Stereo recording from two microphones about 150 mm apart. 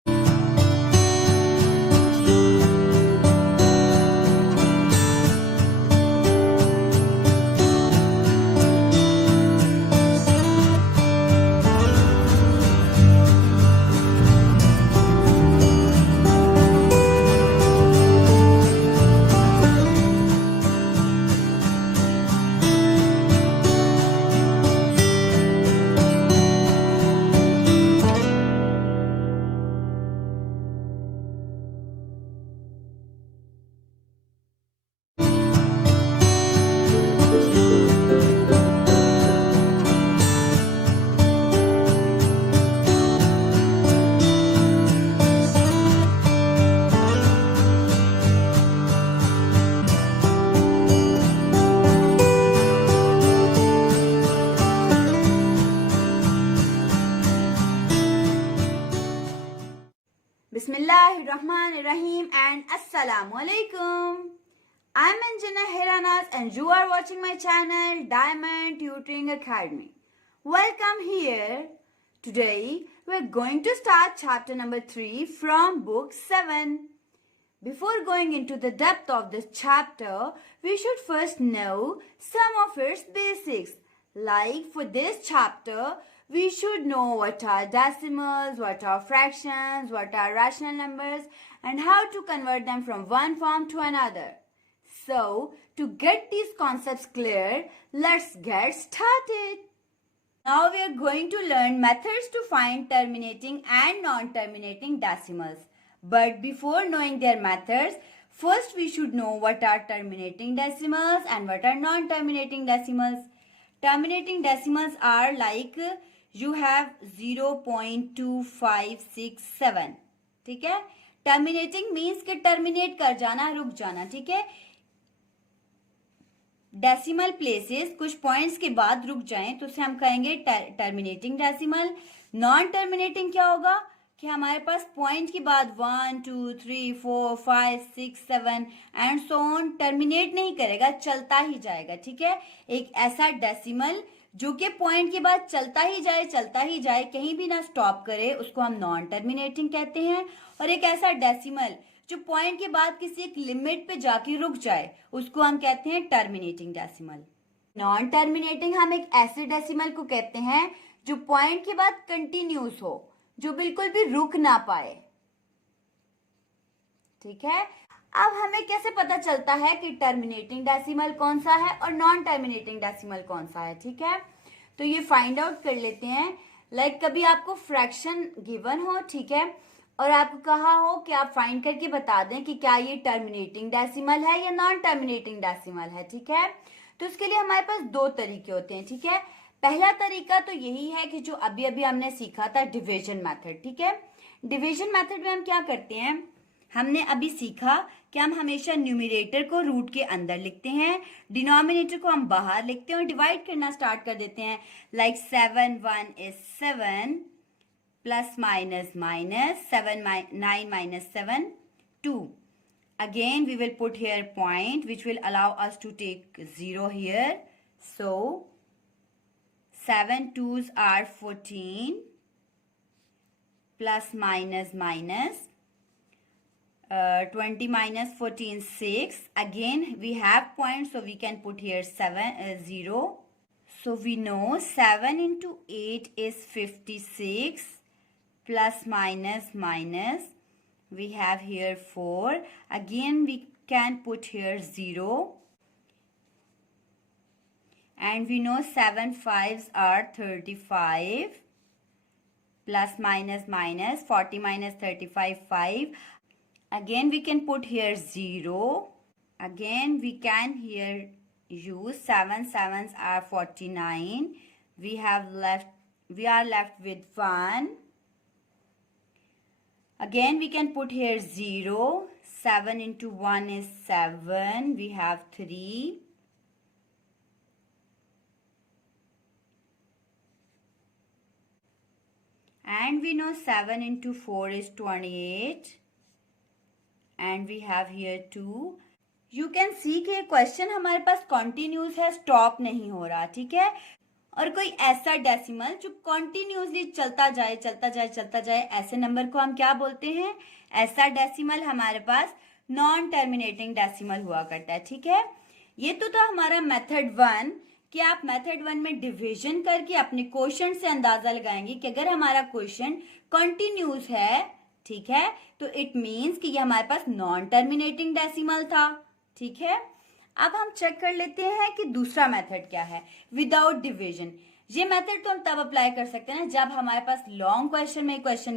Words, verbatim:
Bismillahirrahmanirrahim and Assalamualaikum. I am Anjana Heranas and you are watching my channel Diamond Tutoring Academy. Welcome here. Today we are going to start chapter number three from book seven. Before going into the depth of this chapter, we should first know some of its basics. Like for this chapter, we should know what are decimals, what are fractions, what are rational numbers, and how to convert them from one form to another. So, to get these concepts clear, let's get started. Now we are going to learn methods to find terminating and non-terminating decimals. But before knowing their methods, first we should know what are terminating decimals and what are non-terminating decimals. Terminating decimals are like you have zero point two five six seven. ठीक है? Terminating means कि terminate कर जाना, रुक जाना. ठीक है? Decimal places कुछ points के बाद रुक जाएं तो उसे हम कहेंगे terminating decimal. Non-terminating क्या होगा कि हमारे पास point के बाद one, two, three, four, five, six, seven and so on terminate नहीं करेगा, चलता ही जाएगा. ठीक है? एक ऐसा decimal जो कि पॉइंट के बाद चलता ही जाए चलता ही जाए कहीं भी ना स्टॉप करे, उसको हम नॉन टर्मिनेटिंग कहते हैं. और एक ऐसा डेसिमल जो पॉइंट के बाद किसी एक लिमिट पे जाके रुक जाए, उसको हम कहते हैं टर्मिनेटिंग डेसिमल. नॉन टर्मिनेटिंग हम एक ऐसे डेसिमल को कहते हैं जो पॉइंट के बाद कंटिन्यूस हो, जो बिल्कुल भी रुक ना पाए. ठीक है, अब हमें कैसे पता चलता है कि टर्मिनेटिंग डेसिमल कौन सा है और नॉन टर्मिनेटिंग डेसिमल कौन सा है। ठीक है, तो ये फाइंड आउट कर लेते हैं। लाइक like, कभी आपको फ्रैक्शन गिवन हो, ठीक है, और आपको कहा हो कि आप फाइंड करके बता दें कि क्या ये टर्मिनेटिंग डेसिमल है या नॉन टर्मिनेटिंग डेसिमल है। ठीक है, तो उसके लिए हमारे पास दो तरीके होते हैं। ठीक है, पहला तरीका तो यही है कि जो अभी अभी हमने सीखा था, डिवीजन मेथड। ठीक है, डिवीजन मेथड में हम क्या करते हैं, हमने अभी सीखा कि हम हमेशा न्यूमरेटर को रूट के अंदर लिखते हैं, डिनोमिनेटर को हम बाहर लिखते हैं और डिवाइड करना स्टार्ट कर देते हैं। Like seven one is seven, plus minus minus, seven nine minus seven to. Again we will put here point which will allow us to take zero here. So seven twos are fourteen, plus minus minus, uh, twenty minus fourteen, six. Again we have points, so we can put here seven, uh, zero. So we know seven into eight is fifty-six, plus minus minus, we have here four. Again we can put here zero. And we know seven fives are thirty-five, plus minus minus, forty minus thirty-five, five. Again we can put here zero. Again we can here use seven sevens are forty-nine. We have left, we are left with one. Again we can put here zero. seven into one is seven. We have three. And we know seven into four is twenty-eight. And we have here two. You can see कि ये question हमारे पास continuous है, stop नहीं हो रहा। ठीक है, और कोई ऐसा डेसिमल जो कॉन्टिन्यूसली चलता जाए चलता जाए चलता जाए, ऐसे नंबर को हम क्या बोलते हैं, ऐसा डेसिमल हमारे पास नॉन टर्मिनेटिंग डेसिमल हुआ करता है। ठीक है, ये तो था हमारा मेथड वन कि आप मेथड वन में डिवीजन करके अपने क्वेश्चन से अंदाजा लगाएंगे कि अगर हमारा क्वेश्चन कंटिन्यूस है, ठीक है, तो इट मींस कि ये हमारे पास नॉन टर्मिनेटिंग डेसिमल था। ठीक है, अब हम चेक कर लेते हैं कि दूसरा मेथड क्या है, विदाउट डिवीजन। ये मेथड तो हम तब अप्लाई कर सकते हैं ना जब हमारे पास लॉन्ग क्वेश्चन में क्वेश्चन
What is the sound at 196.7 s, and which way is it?
A woman's voice, 60° left (ahead or behind).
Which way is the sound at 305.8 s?
50° left (ahead or behind).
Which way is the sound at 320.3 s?
30° left (ahead or behind).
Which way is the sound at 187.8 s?
25° left (ahead or behind).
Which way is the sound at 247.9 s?
50° left (ahead or behind).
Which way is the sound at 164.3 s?
25° left (ahead or behind).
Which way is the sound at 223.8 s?
50° left (ahead or behind).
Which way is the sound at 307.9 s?
35° left (ahead or behind).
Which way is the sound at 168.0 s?
15° left (ahead or behind).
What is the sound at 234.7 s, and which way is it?
A woman's voice, 60° left (ahead or behind).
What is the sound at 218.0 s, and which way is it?
Speech, 25° left (ahead or behind).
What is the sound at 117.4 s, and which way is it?
A woman's voice, 40° left (ahead or behind).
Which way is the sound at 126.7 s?
40° left (ahead or behind).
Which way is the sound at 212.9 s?
50° left (ahead or behind).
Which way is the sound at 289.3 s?
30° left (ahead or behind).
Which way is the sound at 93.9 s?
25° left (ahead or behind).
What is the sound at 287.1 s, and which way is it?
A woman's voice, 50° left (ahead or behind).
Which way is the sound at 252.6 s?
55° left (ahead or behind).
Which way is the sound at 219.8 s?
55° left (ahead or behind).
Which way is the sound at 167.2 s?
30° left (ahead or behind).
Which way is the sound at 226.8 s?
50° left (ahead or behind).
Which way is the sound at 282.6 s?
55° left (ahead or behind).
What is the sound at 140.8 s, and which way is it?
A woman's voice, 40° left (ahead or behind).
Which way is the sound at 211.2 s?
55° left (ahead or behind).